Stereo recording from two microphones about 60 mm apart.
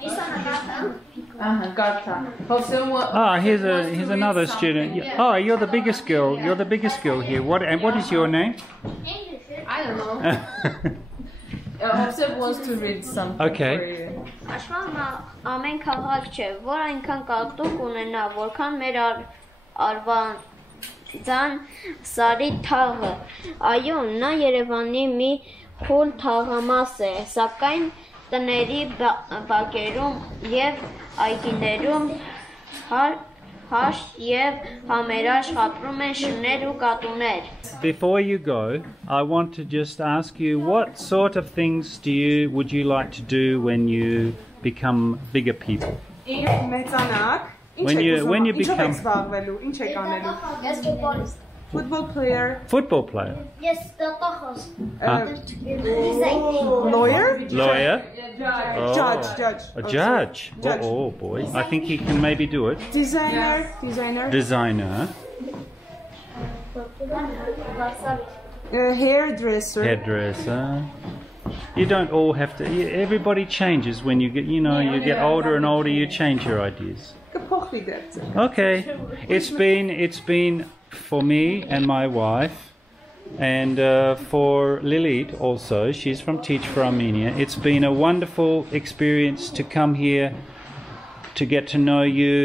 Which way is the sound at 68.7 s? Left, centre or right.
Left.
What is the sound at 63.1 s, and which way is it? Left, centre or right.
A woman's voice, left.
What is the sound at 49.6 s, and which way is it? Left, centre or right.
A woman's voice, left.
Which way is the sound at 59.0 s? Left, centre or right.
Left.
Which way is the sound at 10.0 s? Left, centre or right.
Centre.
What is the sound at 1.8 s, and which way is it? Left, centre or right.
Speech, left.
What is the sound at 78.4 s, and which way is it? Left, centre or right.
Speech, centre.